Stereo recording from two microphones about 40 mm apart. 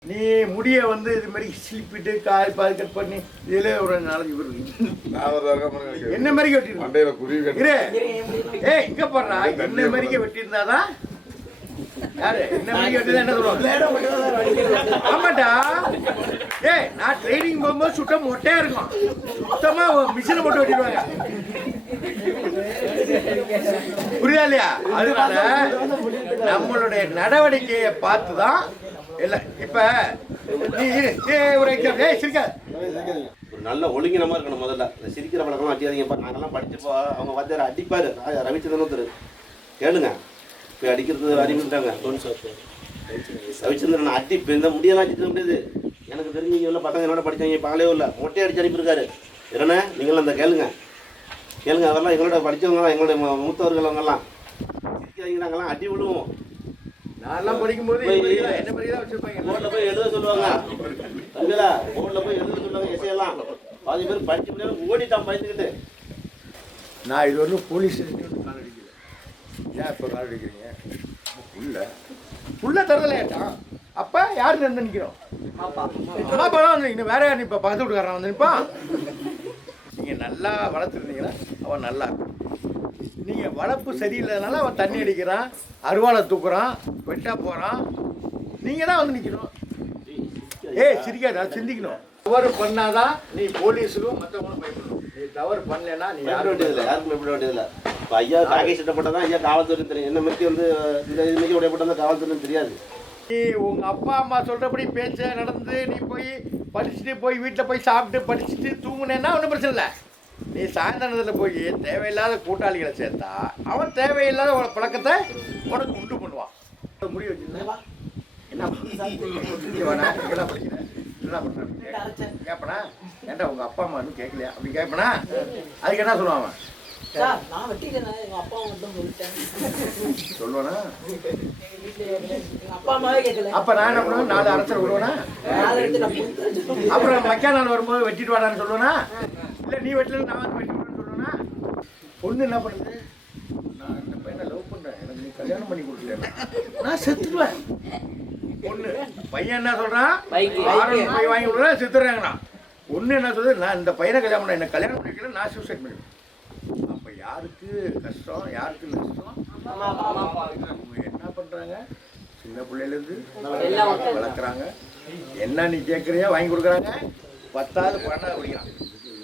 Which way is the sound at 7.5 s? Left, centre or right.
Centre.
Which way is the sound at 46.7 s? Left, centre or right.
Centre.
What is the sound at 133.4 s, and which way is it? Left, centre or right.
A man's voice, centre.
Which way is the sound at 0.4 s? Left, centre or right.
Centre.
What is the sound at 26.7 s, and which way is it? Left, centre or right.
A man's voice, centre.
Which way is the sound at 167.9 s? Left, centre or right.
Centre.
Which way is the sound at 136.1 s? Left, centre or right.
Left.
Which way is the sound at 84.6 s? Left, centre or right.
Centre.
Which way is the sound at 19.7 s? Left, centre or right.
Centre.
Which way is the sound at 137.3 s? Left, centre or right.
Centre.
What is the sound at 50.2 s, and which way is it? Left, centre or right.
A man's voice, right.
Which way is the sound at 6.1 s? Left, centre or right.
Centre.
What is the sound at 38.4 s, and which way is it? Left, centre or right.
A man's voice, centre.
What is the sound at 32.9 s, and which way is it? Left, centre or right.
A man's voice, right.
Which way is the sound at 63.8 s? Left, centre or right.
Centre.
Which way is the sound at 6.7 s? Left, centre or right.
Centre.